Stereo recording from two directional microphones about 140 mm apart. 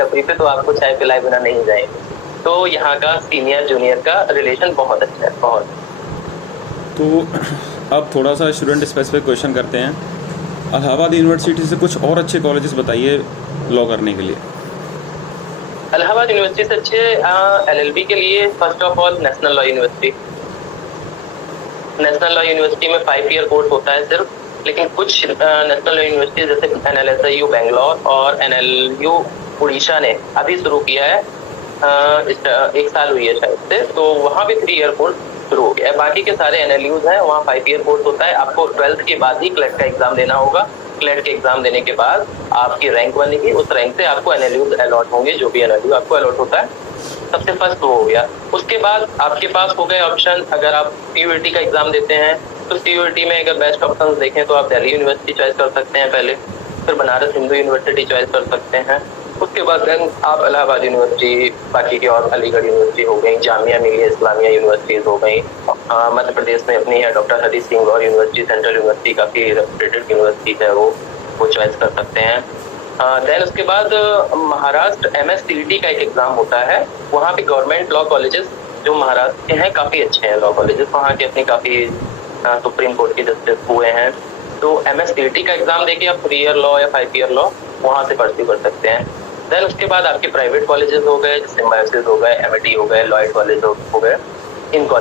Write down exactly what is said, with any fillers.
टपरी पे तो आपको चाय पिलाए बिना नहीं जाएंगे। तो यहाँ का सीनियर जूनियर का रिलेशन बहुत अच्छा है, बहुत। तो अब थोड़ा सा स्टूडेंट स्पेसिफिक क्वेश्चन करते हैं। इलाहाबाद यूनिवर्सिटी से कुछ और अच्छे कॉलेजेस बताइए लॉ करने के लिए। इलाहाबाद यूनिवर्सिटी से अच्छे एलएलबी के लिए first of all national law university. National law university में फाइव ईयर कोर्स होता है सिर्फ, लेकिन कुछ नेशनल लॉ यूनिवर्सिटी जैसे एनएलएसआईयू बेंगलोर और एनएलयू उड़ीसा ने अभी शुरू किया है, आ, एक साल हुई है शायद से, तो वहाँ भी थ्री ईयर कोर्स शुरू हो गया है। बाकी के सारे एनएलयूज हैं, वहाँ फाइव ईयर कोर्स होता है। आपको ट्वेल्थ के बाद ही क्लेट का एग्जाम देना होगा। क्लेट के एग्जाम देने के बाद आपकी रैंक बनेगी, उस रैंक से आपको एनएलयूज अलॉट होंगे, जो भी एनएलयू आपको अलॉट होता है। सबसे फर्स्ट वो हो गया। उसके बाद आपके पास हो गए ऑप्शन, अगर आप सीयूईटी का एग्जाम देते हैं तो सीयूईटी में अगर बेस्ट ऑप्शन देखें तो आप दिल्ली यूनिवर्सिटी चॉइस कर सकते हैं पहले, फिर बनारस हिंदू यूनिवर्सिटी चॉइस कर सकते हैं। उसके बाद देन आप इलाहाबाद यूनिवर्सिटी, बाकी की और अलीगढ़ यूनिवर्सिटी हो गई, जामिया मिलिया इस्लामिया यूनिवर्सिटीज हो गई, मध्य प्रदेश में अपनी है डॉक्टर हरी सिंह गौर यूनिवर्सिटी, सेंट्रल यूनिवर्सिटी काफ़ी रेप्यूटेड यूनिवर्सिटी है, वो वो चॉइस कर सकते हैं। देन उसके बाद महाराष्ट्र एमएससीईटी का एक एग्जाम होता है, वहाँ पे गवर्नमेंट लॉ कॉलेजेस जो महाराष्ट्र के हैं काफ़ी अच्छे हैं लॉ कॉलेजेस, वहाँ के अपनी काफ़ी सुप्रीम कोर्ट के जस्टिस हुए हैं। तो एमएससीईटी का एग्जाम देके आप थ्री ईयर लॉ या फाइव ईयर लॉ वहाँ से परस्यू कर सकते हैं। देन उसके बाद आपके प्राइवेट कॉलेजेस हो गए, सिम्बायोसिस हो गए, एमआईटी हो गए, लॉयड कॉलेज हो गए, इन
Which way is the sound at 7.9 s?
50° left (ahead or behind).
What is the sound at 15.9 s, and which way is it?
Speech, 45° left (ahead or behind).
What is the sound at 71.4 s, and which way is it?
Speech, 45° left (ahead or behind).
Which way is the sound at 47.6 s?
45° left (ahead or behind).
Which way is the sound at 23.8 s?
45° left (ahead or behind).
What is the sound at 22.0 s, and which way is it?
Speech, 45° left (ahead or behind).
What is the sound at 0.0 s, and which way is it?
Speech, 45° left (ahead or behind).